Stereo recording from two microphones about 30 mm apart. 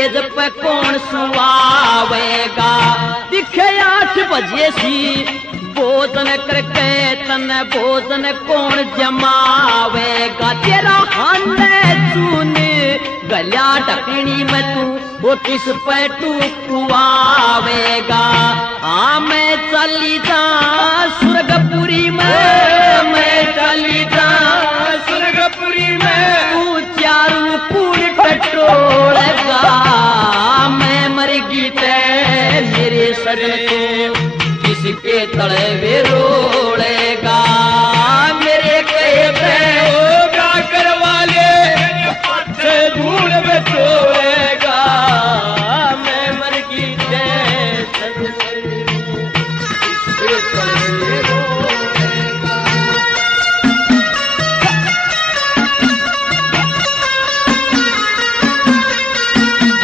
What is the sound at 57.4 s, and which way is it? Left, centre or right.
Music, left.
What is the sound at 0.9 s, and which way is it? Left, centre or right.
Music, left.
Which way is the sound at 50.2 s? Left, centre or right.
Left.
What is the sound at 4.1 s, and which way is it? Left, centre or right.
Speech, centre.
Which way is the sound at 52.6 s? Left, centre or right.
Left.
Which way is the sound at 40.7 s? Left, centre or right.
Centre.